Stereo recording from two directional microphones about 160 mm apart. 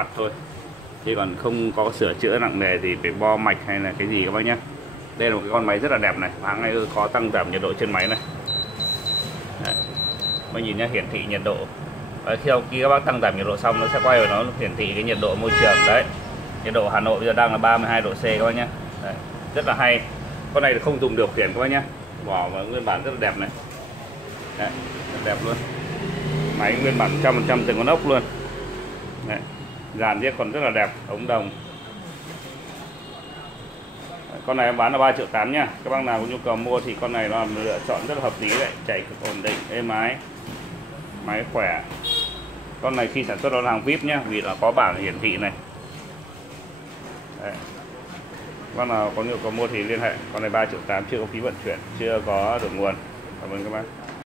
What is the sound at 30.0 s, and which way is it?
Speech, 10° right (ahead or behind).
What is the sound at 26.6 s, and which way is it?
Speech, 15° right (ahead or behind).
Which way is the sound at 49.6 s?
Centre (ahead or behind).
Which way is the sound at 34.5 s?
15° right (ahead or behind).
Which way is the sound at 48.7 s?
15° right (ahead or behind).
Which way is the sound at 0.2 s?
35° right (ahead or behind).